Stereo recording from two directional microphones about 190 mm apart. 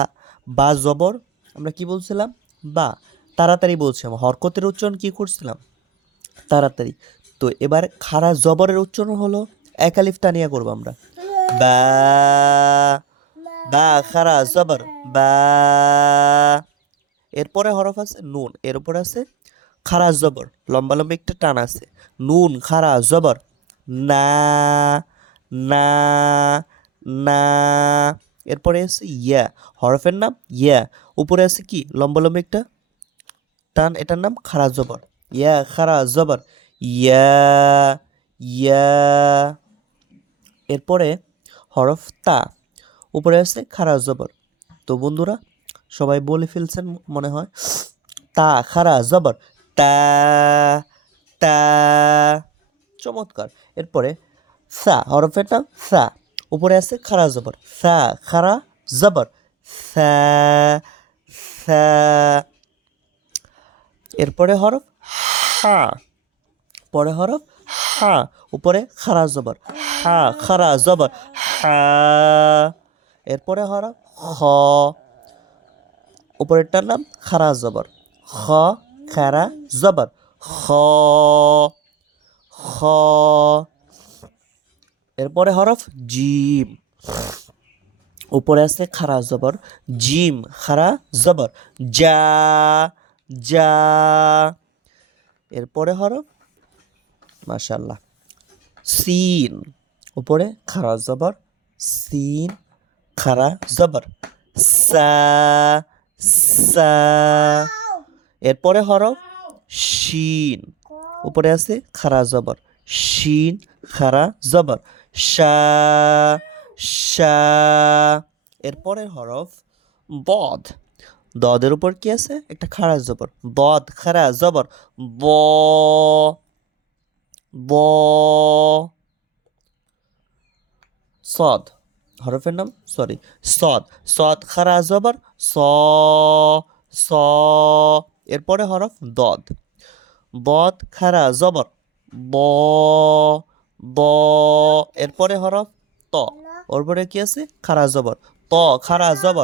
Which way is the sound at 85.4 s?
40° right (ahead or behind).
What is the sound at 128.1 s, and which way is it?
Mantra, 40° right (ahead or behind).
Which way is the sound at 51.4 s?
35° right (ahead or behind).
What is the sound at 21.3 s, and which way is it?
Speech, 40° right (ahead or behind).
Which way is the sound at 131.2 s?
25° right (ahead or behind).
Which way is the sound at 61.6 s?
35° right (ahead or behind).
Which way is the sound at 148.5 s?
30° right (ahead or behind).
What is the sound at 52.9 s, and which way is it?
Speech, 30° right (ahead or behind).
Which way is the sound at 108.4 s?
35° right (ahead or behind).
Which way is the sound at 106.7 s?
35° right (ahead or behind).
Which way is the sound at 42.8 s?
30° right (ahead or behind).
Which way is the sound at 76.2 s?
25° right (ahead or behind).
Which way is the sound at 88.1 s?
30° right (ahead or behind).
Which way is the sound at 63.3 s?
35° right (ahead or behind).